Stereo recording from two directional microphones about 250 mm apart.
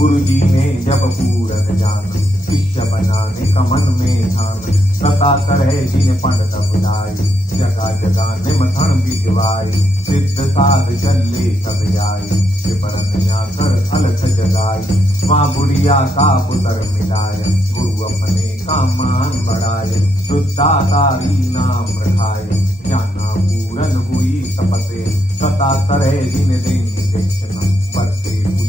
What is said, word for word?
गुरु जी ने जब पूरन जान, शिष्य बनाने का मन में ठान। कथा करे जिन पंडित बुलाई, जगा जगा निमथन बिजवाई। सिद्ध साध चले सब जाई, परनिया कर अलख जगाई। माँ बुढ़िया का पुत्र मिलाय, गुरु अपने का मान बढ़ाए। शुद्धाचारी नाम रखाए, ज्ञाना पूरन हुई तपसे। कथा करे जिन देनी दक्षिणा,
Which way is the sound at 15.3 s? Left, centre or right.
Left.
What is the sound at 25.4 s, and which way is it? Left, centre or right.
Speech, left.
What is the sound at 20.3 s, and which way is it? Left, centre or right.
Speech, left.